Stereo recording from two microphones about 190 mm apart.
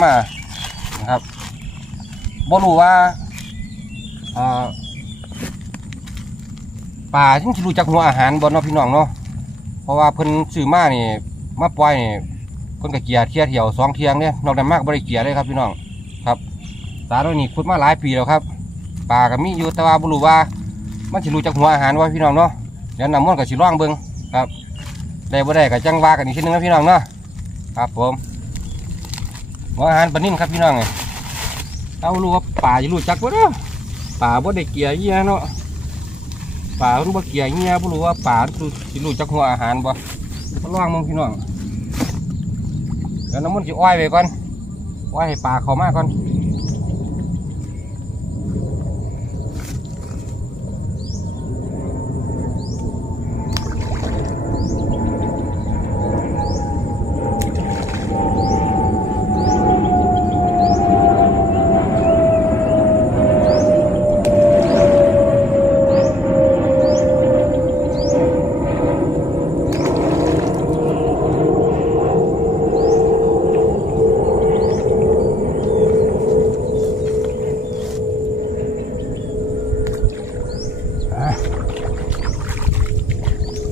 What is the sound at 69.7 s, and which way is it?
Vehicle, 15° right (ahead or behind).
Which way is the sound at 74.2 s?
40° right (ahead or behind).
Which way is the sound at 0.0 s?
5° left (ahead or behind).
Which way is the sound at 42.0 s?
Centre (ahead or behind).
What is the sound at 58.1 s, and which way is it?
Music, 35° left (ahead or behind).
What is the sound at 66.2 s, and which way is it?
Whale vocalization, 10° right (ahead or behind).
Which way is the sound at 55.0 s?
45° left (ahead or behind).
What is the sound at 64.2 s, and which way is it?
Whale vocalization, 10° right (ahead or behind).